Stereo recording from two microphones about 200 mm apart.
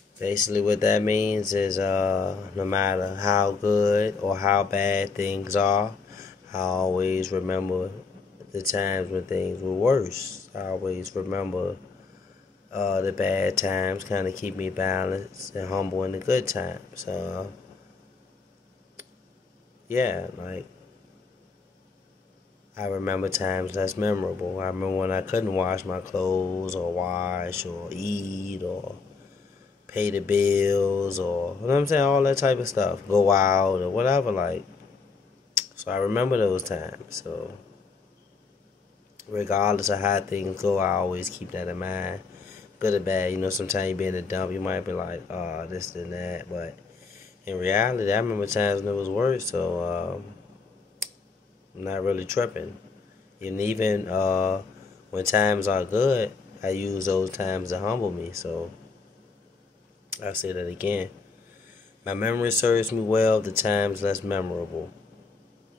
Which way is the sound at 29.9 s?
10° right (ahead or behind).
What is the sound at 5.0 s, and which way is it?
Speech, 15° right (ahead or behind).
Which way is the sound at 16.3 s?
15° right (ahead or behind).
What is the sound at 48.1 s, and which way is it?
Speech, 10° right (ahead or behind).